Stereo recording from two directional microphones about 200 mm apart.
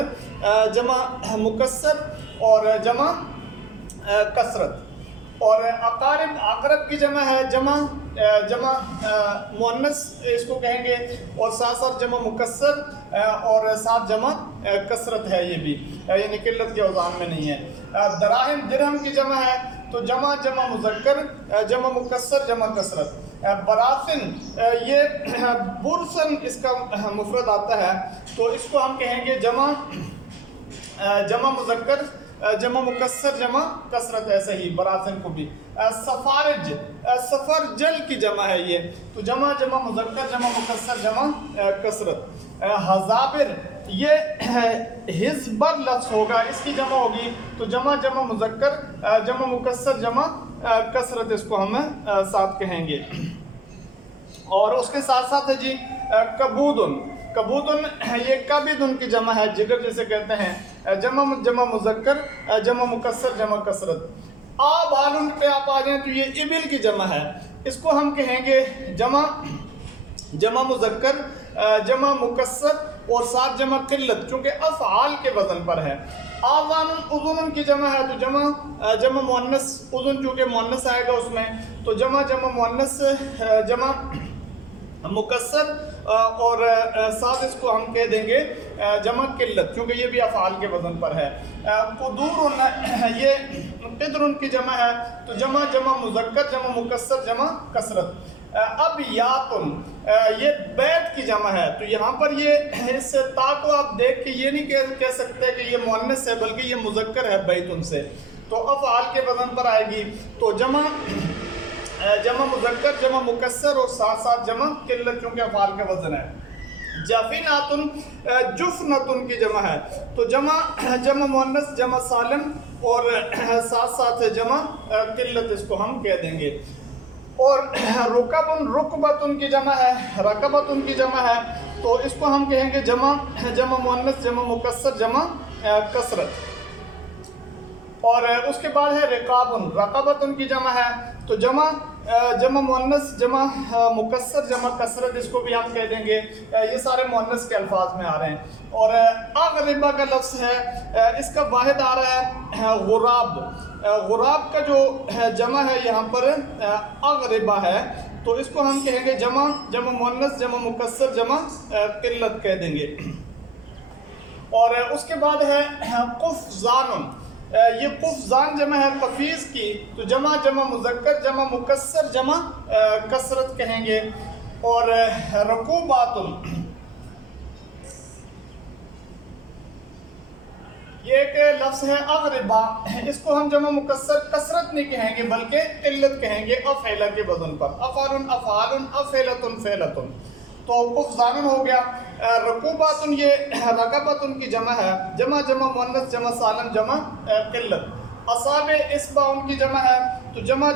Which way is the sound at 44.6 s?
5° right (ahead or behind).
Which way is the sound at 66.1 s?
30° right (ahead or behind).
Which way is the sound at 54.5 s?
Centre (ahead or behind).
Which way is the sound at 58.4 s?
20° right (ahead or behind).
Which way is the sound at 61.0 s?
20° right (ahead or behind).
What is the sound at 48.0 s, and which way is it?
A man's voice, centre (ahead or behind).